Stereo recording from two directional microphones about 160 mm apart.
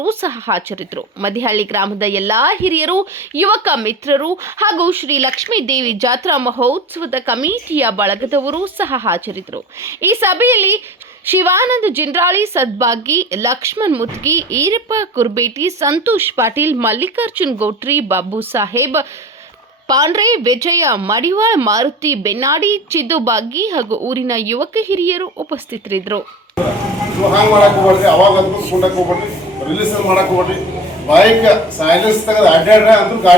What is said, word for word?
ಸಹ ಹಾಜರಿದ್ದರು. ಮದಿಹಳ್ಳಿ ಗ್ರಾಮದ ಎಲ್ಲಾ ಹಿರಿಯರು, ಯುವಕ ಮಿತ್ರರು ಹಾಗೂ ಶ್ರೀ ಲಕ್ಷ್ಮೀ ದೇವಿ ಜಾತ್ರಾ ಮಹೋತ್ಸವದ ಕಮಿಟಿಯ ಬಳಗದವರು ಸಹ ಹಾಜರಿದ್ದರು. ಈ ಸಭೆಯಲ್ಲಿ ಶಿವಾನಂದ ಜಿಂಡ್ರಾಳಿ, ಸದ್ಭಾಗಿ, ಲಕ್ಷ್ಮಣ್ ಮುತ್ಗಿ, ಈರಪ್ಪ ಕುರ್ಬೇಟಿ, ಸಂತೋಷ್ ಪಾಟೀಲ್, ಮಲ್ಲಿಕಾರ್ಜುನ್ ಗೌಟ್ರಿ, ಬಾಬು ಸಾಹೇಬ್ ಪಾಂಡ್ರೆ, ವಿಜಯ ಮಡಿವಾಳ, ಮಾರುತಿ ಬೆನ್ನಾಡಿ, ಚಿದ್ದು ಬಾಗಿ ಹಾಗೂ ಊರಿನ ಯುವಕ ಹಿರಿಯರು ಉಪಸ್ಥಿತರಿದ್ದರು. ರಿಲೀಸ್ ಮಾಡಕ್ ಹೋಗ್ಬೇಡ್ರಿ, ಬೈಕ್ ಸೈಲೆನ್ಸ್ ತೆಗೆದು ಅಡ್ಡಾಡ್ರೆ ಅಂತೂ ಗಾಡಿ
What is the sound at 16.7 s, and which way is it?
A woman's voice, 15° right (ahead or behind).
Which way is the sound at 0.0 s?
15° right (ahead or behind).